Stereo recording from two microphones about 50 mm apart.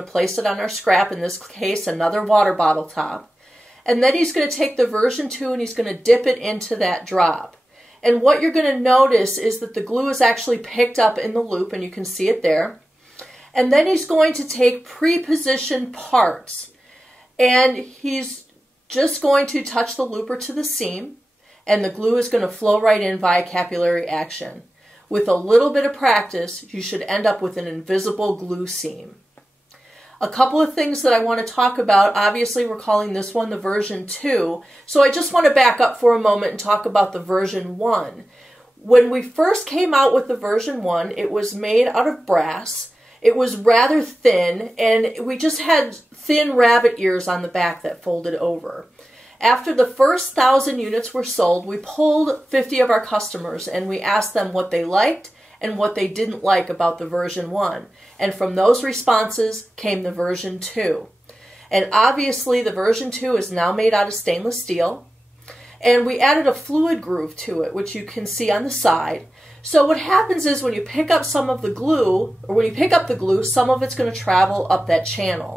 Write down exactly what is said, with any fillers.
place it on our scrap, in this case another water bottle top. And then he's going to take the version two and he's going to dip it into that drop. And what you're going to notice is that the glue is actually picked up in the loop, and you can see it there. And then he's going to take pre-positioned parts, and he's just going to touch the looper to the seam, and the glue is going to flow right in via capillary action. With a little bit of practice, you should end up with an invisible glue seam. A couple of things that I want to talk about. Obviously, we're calling this one the version two, so I just want to back up for a moment and talk about the version one. When we first came out with the version one, it was made out of brass. It was rather thin, and we just had thin rabbit ears on the back that folded over. After the first thousand units were sold, we polled fifty of our customers, and we asked them what they liked and what they didn't like about the version one. And from those responses came the version two. And obviously the version two is now made out of stainless steel. And we added a fluid groove to it, which you can see on the side. So what happens is when you pick up some of the glue, or when you pick up the glue, some of it's going to travel up that channel.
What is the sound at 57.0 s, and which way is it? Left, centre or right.
Speech, centre.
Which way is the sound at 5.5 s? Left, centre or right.
Centre.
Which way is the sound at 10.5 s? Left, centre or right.
Centre.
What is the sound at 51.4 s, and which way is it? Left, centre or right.
Speech, left.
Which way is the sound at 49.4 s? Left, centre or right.
Centre.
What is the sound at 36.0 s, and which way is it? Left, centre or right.
Speech, centre.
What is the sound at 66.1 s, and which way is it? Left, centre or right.
Speech, centre.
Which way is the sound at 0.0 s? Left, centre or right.
Centre.